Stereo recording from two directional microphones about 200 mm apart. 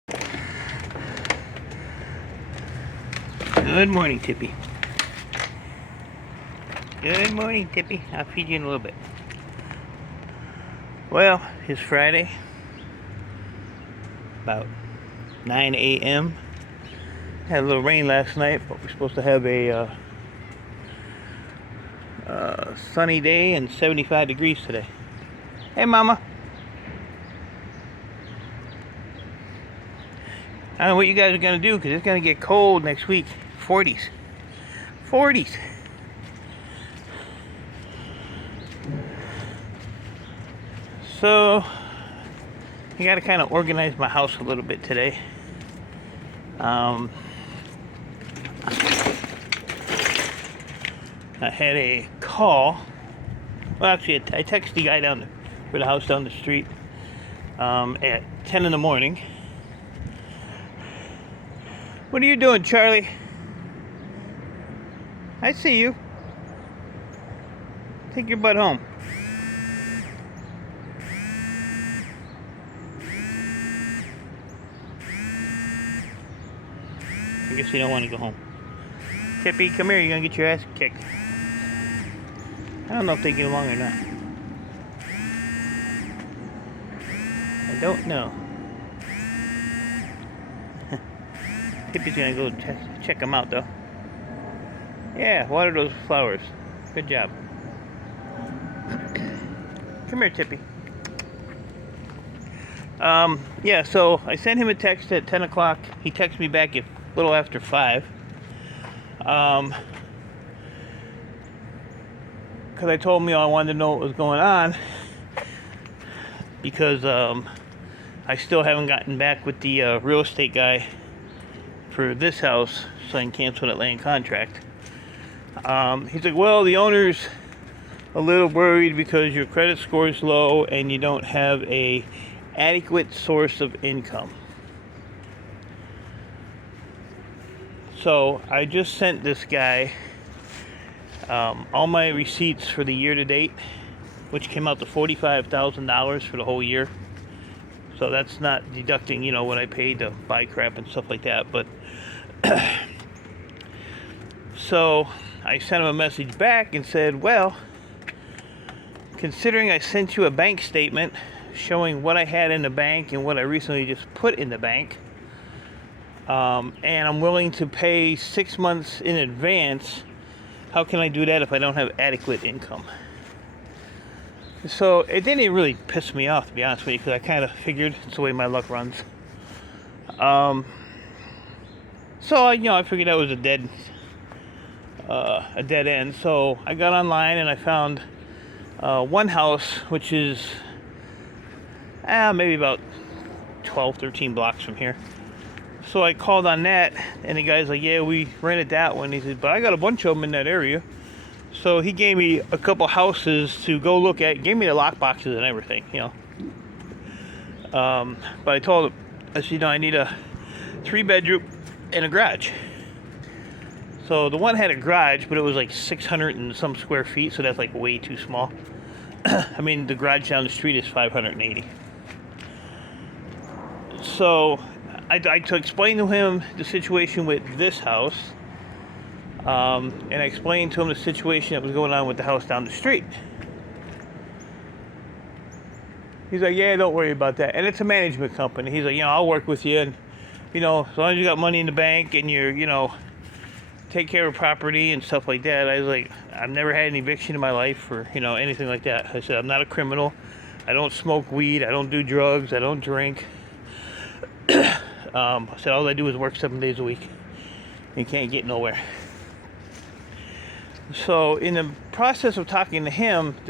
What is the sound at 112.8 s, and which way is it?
Speech, 30° right (ahead or behind).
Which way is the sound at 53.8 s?
30° right (ahead or behind).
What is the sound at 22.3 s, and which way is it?
Speech, 10° right (ahead or behind).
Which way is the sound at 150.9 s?
30° right (ahead or behind).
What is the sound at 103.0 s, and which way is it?
Speech, 15° right (ahead or behind).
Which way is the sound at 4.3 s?
5° right (ahead or behind).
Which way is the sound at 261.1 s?
20° right (ahead or behind).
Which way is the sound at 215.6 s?
25° right (ahead or behind).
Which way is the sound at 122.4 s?
15° right (ahead or behind).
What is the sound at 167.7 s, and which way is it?
Speech, 20° right (ahead or behind).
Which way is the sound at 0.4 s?
15° right (ahead or behind).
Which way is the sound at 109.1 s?
35° right (ahead or behind).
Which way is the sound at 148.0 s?
25° right (ahead or behind).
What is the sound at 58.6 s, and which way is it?
Speech, 30° right (ahead or behind).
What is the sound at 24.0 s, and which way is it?
Speech, 30° right (ahead or behind).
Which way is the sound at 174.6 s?
15° right (ahead or behind).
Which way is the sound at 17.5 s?
20° right (ahead or behind).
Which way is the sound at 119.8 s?
25° right (ahead or behind).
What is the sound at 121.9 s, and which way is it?
Speech, 25° right (ahead or behind).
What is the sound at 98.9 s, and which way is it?
Train, 20° right (ahead or behind).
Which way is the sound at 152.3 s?
35° right (ahead or behind).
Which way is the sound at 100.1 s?
20° right (ahead or behind).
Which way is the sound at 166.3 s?
30° right (ahead or behind).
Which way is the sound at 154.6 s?
30° right (ahead or behind).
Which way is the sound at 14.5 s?
40° right (ahead or behind).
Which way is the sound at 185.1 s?
35° right (ahead or behind).